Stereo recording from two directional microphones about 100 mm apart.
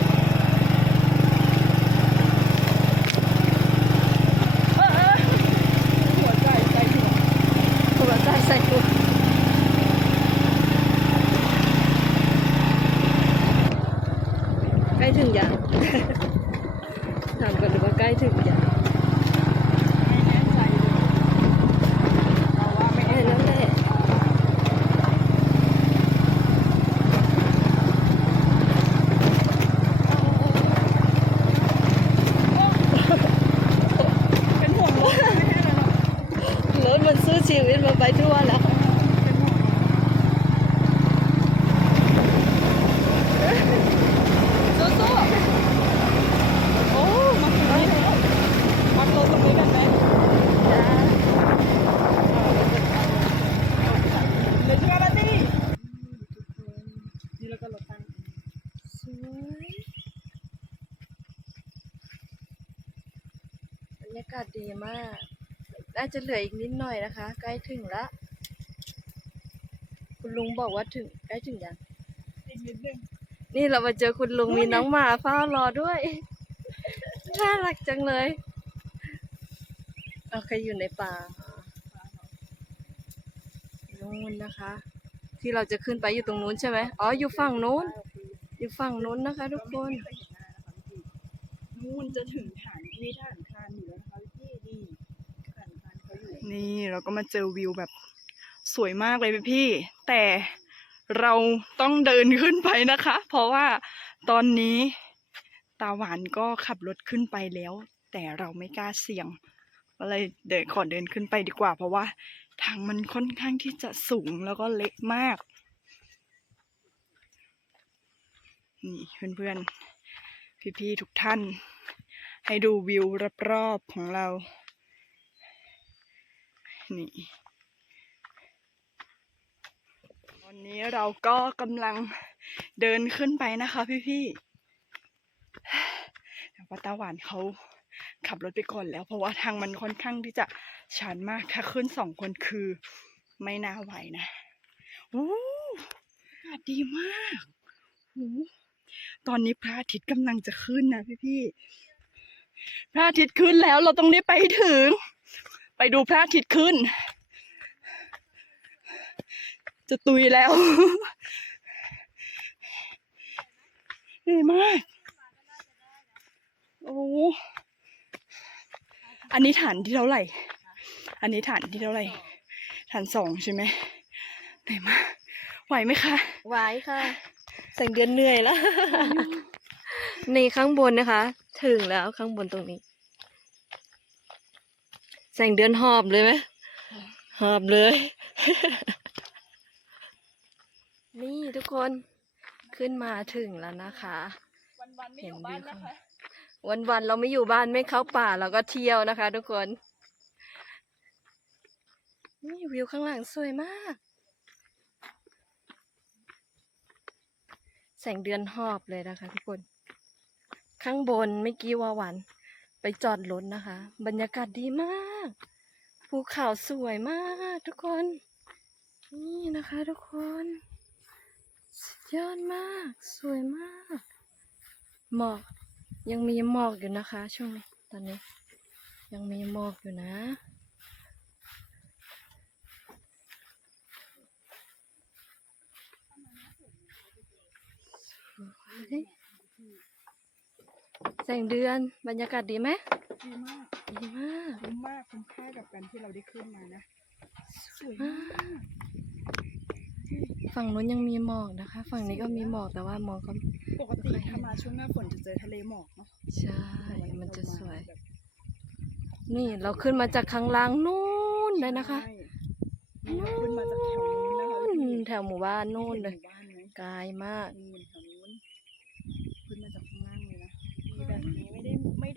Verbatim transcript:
หัวใจใส่หัวหัวใจใส่หัวใกล้ถึงยังถามก่อนหรือว่าใกล้ถึงยังไม่แน่ใจเอาว่าไม่แน่นั่นแหละเป็นห่วงรถไม่แน่เลยรถมันสู้ชีวิตมาไปทั่วแล้วบรรยากาศดีมากน่าจะเหลืออีกนิดหน่อยนะคะใกล้ถึงละคุณลุงบอกว่าถึงใกล้ถึงยังอีกนิดนึงนี่เรามาเจอคุณลุงมีน้องหมาเฝ้ารอด้วยน่ารักจังเลยเอาใครอยู่ในป่านู้นนะคะที่เราจะขึ้นไปอยู่ตรงนู้นใช่ไหมอ๋ออยู่ฝั่งนู้นอยู่ฝั่งนู้นนะคะทุกคนนู้นจะถึงฐานที่ฐานคานอยู่แล้วนะคะพี่ดีฐานคานเขาอยู่นี่เราก็มาเจอวิวแบบสวยมากเลยพี่แต่เราต้องเดินขึ้นไปนะคะเพราะว่าตอนนี้ตาหวานก็ขับรถขึ้นไปแล้วแต่เราไม่กล้าเสี่ยงก็เลยเดินขอเดินขึ้นไปดีกว่าเพราะว่าทางมันค่อนข้างที่จะสูงแล้วก็เล็กมากนี่เพื่อนๆพี่ๆทุกท่านให้ดูวิวรอบๆของเรานี่วันนี้เราก็กำลังเดินขึ้นไปนะคะพี่ๆแต่ว่าตาหวานเขาขับรถไปก่อนแล้วเพราะว่าทางมันค่อนข้างที่จะชันมากถ้าขึ้นสองคนคือไม่น่าไหวนะโอ้อากาศดีมากโอ้ตอนนี้พระอาทิตย์กำลังจะขึ้นนะพี่ๆพระอาทิตย์ขึ้นแล้วเราต้องรีบไปถึงไปดูพระอาทิตย์ขึ้นจะตุยแล้วดีมากโอ้อันนี้ฐานที่เท่าไหร่อันนี้ฐานที่เท่าไหร่ฐานสองใช่ไหมเหนื่อยมากไหวไหมคะไหวค่ะแสงเดือนเหนื่อยแล้วในข้างบนนะคะถึงแล้วข้างบนตรงนี้แสงเดือนหอบเลยไหมหอบเลยนี่ทุกคนขึ้นมาถึงแล้วนะคะวันๆไม่อยู่บ้านนะคะวันๆเราไม่อยู่บ้านไม่เข้าป่าเราก็เที่ยวนะคะทุกคนนี่วิวข้างหลังสวยมากแสงเดือนหอบเลยนะคะทุกคนข้างบนเมื่อกี้ว่าวันไปจอดรถนะคะบรรยากาศดีมากภูเขาสวยมากทุกคนนี่นะคะทุกคนสุดยอดมากสวยมากหมอกยังมีหมอกอยู่นะคะช่วงนี้ตอนนี้ยังมีหมอกอยู่นะแสงเดือนบรรยากาศดีไหมดีมากดีมากดีมากคุ้มค่ากับการที่เราได้ขึ้นมานะสวยมากฝั่งนู้นยังมีหมอกนะคะฝั่งนี้ก็มีหมอกแต่ว่าหมอกก็ปกติถ้ามาช่วงหน้าฝนจะเจอทะเลหมอกเนาะใช่มันจะสวยนี่เราขึ้นมาจากข้างล่างนู่นเลยนะคะขึ้นมาจากแถวนู้นนะคะแถวหมู่บ้านนู่นเลยไกลมากขึ้นมาจากข้างล่างเลยนะแบบนี้ไม่ได้ไม่ได้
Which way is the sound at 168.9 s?
55° right (ahead or behind).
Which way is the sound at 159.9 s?
60° right (ahead or behind).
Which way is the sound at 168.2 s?
35° right (ahead or behind).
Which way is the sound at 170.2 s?
40° right (ahead or behind).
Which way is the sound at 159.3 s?
60° right (ahead or behind).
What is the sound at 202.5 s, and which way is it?
Speech, 5° right (ahead or behind).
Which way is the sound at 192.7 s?
10° right (ahead or behind).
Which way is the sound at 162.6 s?
90° right.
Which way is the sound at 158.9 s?
50° right (ahead or behind).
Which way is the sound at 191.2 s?
10° right (ahead or behind).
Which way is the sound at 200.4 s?
10° right (ahead or behind).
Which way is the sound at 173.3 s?
55° right (ahead or behind).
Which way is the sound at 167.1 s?
85° right.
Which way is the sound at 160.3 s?
35° right (ahead or behind).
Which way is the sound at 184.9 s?
50° right (ahead or behind).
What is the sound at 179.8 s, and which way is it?
Speech, 5° left (ahead or behind).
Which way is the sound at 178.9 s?
80° left.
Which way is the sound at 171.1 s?
50° right (ahead or behind).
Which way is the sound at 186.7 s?
65° right (ahead or behind).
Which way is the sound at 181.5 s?
Centre (ahead or behind).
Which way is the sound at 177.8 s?
55° left (ahead or behind).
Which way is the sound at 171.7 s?
55° right (ahead or behind).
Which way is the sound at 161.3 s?
70° right (ahead or behind).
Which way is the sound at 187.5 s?
90° right.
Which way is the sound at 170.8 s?
50° right (ahead or behind).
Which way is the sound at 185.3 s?
30° right (ahead or behind).